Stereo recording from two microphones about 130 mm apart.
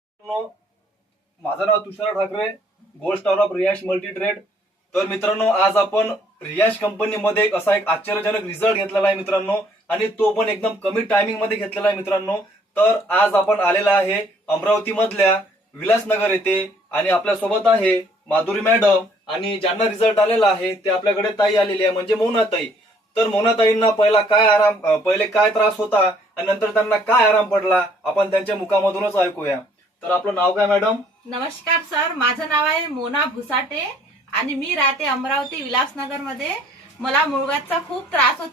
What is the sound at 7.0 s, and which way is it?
A man's voice, 15° left (ahead or behind).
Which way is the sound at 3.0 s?
10° left (ahead or behind).